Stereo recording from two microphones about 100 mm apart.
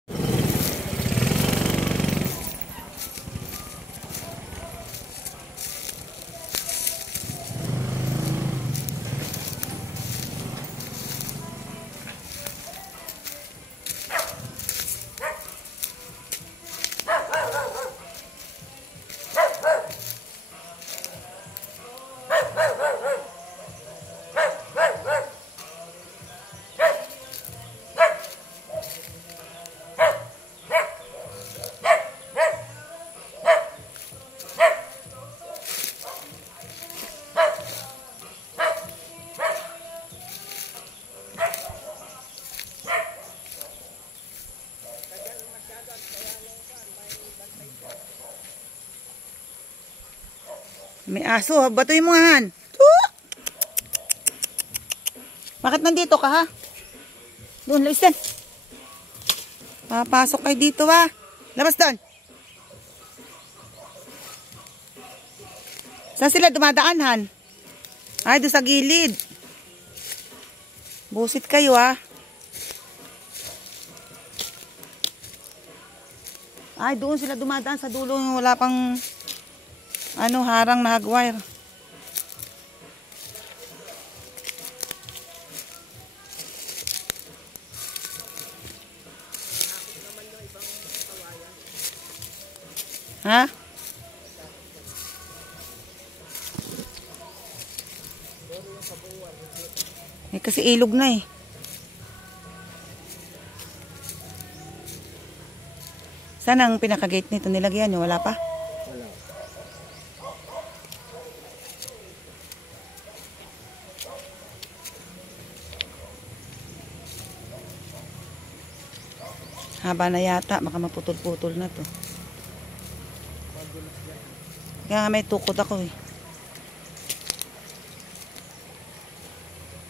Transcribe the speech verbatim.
May aso, batuin mo nga, Han. Bakit nandito ka, ha? Doon, labas doon. Papasok kayo dito, ha? Labas doon. Saan sila dumadaan, Han? Ay, doon sa gilid. Busit kayo, ha? Ay, doon sila dumadaan sa dulo. Wala pang... ano, harang na hagwire. Ha? Eh, kasi ilog na eh. Saan ang pinaka-gate nito? Nilagyan nyo? Wala pa? Haba na yata, baka maputol-putol na to. Kaya nga may tukod ako eh.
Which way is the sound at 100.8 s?
25° right (ahead or behind).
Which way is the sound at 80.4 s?
15° right (ahead or behind).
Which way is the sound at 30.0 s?
20° left (ahead or behind).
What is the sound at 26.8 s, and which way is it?
Bow-wow, 15° left (ahead or behind).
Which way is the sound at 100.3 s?
5° right (ahead or behind).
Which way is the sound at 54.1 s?
20° right (ahead or behind).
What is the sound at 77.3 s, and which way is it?
Speech, 25° left (ahead or behind).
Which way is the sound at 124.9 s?
Centre (ahead or behind).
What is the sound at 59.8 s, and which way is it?
Speech, 20° right (ahead or behind).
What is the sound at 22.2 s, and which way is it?
Dog, 15° left (ahead or behind).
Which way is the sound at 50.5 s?
10° left (ahead or behind).